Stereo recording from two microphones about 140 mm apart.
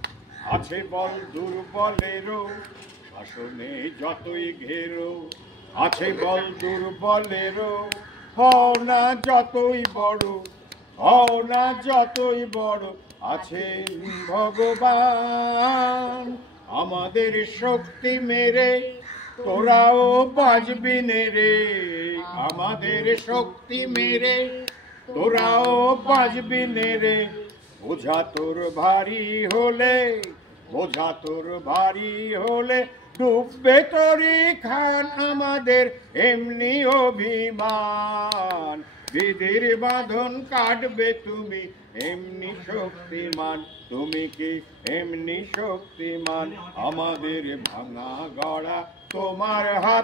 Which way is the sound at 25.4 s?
30° left (ahead or behind).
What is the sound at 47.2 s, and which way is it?
Mantra, 30° left (ahead or behind).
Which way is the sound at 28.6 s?
30° left (ahead or behind).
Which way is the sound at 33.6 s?
30° left (ahead or behind).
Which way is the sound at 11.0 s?
30° left (ahead or behind).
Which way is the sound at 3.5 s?
25° left (ahead or behind).